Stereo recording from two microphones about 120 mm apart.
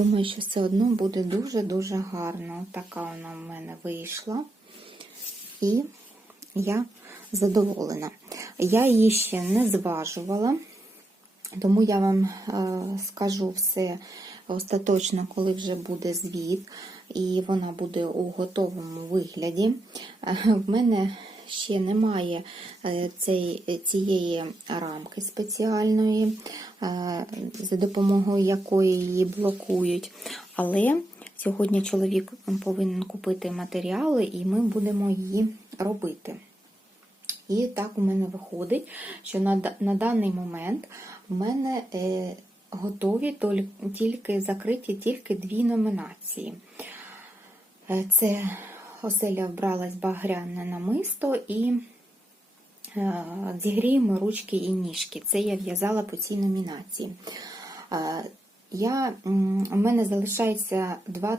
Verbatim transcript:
Думаю, що все одно буде дуже-дуже гарно. Така вона в мене вийшла. І я задоволена. Я її ще не зважувала, тому я вам е, скажу все остаточно, коли вже буде звіт, і вона буде у готовому вигляді. Е, в мене ще немає е, цей, цієї рамки спеціальної, е, за допомогою якої її блокують, але сьогодні чоловік повинен купити матеріали, і ми будемо її робити. І так у мене виходить, що на, на даний момент в мене е, готові тільки, закриті тільки дві номінації. Це оселя вбралась багряне намисто і е, зігріємо ручки і ніжки. Це я в'язала по цій номінації. Е, я, у мене залишається два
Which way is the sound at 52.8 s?
10° right (ahead or behind).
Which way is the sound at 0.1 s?
45° right (ahead or behind).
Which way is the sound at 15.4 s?
40° right (ahead or behind).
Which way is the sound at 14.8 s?
75° right (ahead or behind).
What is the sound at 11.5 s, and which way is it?
Speech, 30° right (ahead or behind).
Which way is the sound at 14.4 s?
50° right (ahead or behind).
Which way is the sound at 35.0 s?
25° right (ahead or behind).